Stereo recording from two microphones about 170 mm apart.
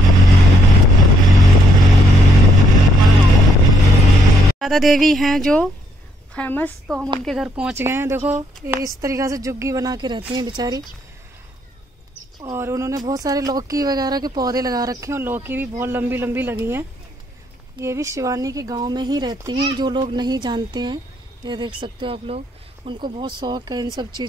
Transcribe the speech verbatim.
राधा देवी हैं जो फेमस, तो हम उनके घर पहुंच गए हैं। देखो ये इस तरीक़ा से जुग्गी बना के रहती हैं बेचारी, और उन्होंने बहुत सारे लौकी वगैरह के पौधे लगा रखे हैं, और लौकी भी बहुत लंबी लंबी लगी हैं। ये भी शिवानी के गांव में ही रहती हैं। जो लोग नहीं जानते हैं, ये देख सकते हो आप लोग, उनको बहुत शौक है इन सब चीज़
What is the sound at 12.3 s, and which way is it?
Speech, 20° right (ahead or behind).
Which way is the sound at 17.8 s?
15° right (ahead or behind).